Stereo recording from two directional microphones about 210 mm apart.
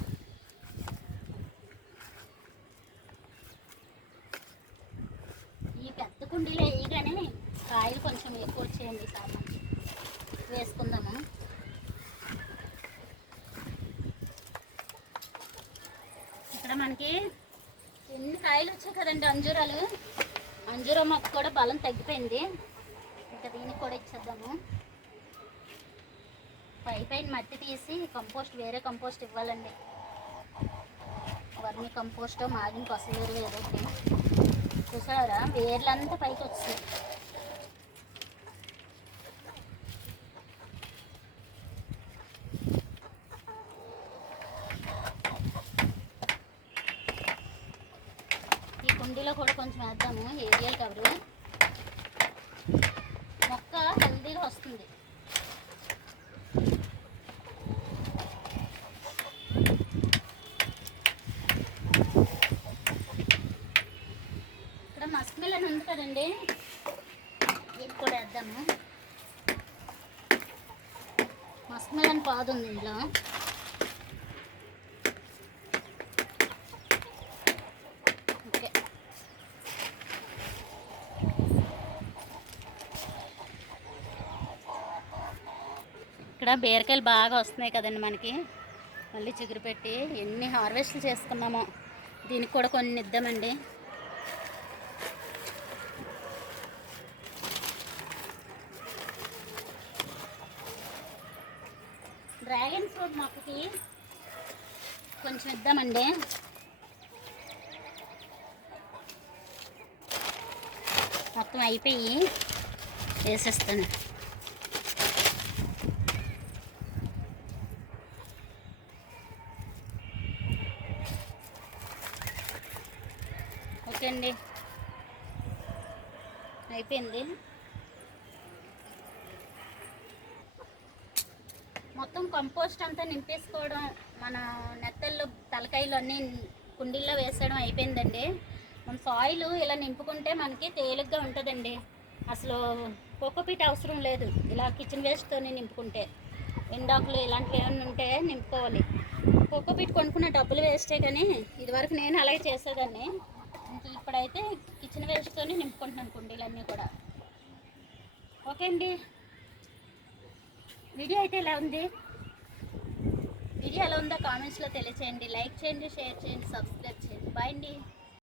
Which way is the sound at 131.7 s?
15° left (ahead or behind).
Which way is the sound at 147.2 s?
30° left (ahead or behind).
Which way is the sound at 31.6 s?
15° left (ahead or behind).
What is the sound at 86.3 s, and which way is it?
A woman's voice, 25° left (ahead or behind).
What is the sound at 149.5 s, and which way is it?
A woman's voice, 40° left (ahead or behind).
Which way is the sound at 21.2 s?
25° left (ahead or behind).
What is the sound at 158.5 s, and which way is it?
A woman's voice, 25° left (ahead or behind).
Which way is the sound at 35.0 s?
15° left (ahead or behind).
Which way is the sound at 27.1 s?
10° left (ahead or behind).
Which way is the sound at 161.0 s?
10° left (ahead or behind).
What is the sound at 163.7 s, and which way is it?
A woman's voice, 20° left (ahead or behind).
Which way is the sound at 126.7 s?
35° left (ahead or behind).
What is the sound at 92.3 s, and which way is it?
Speech, 55° left (ahead or behind).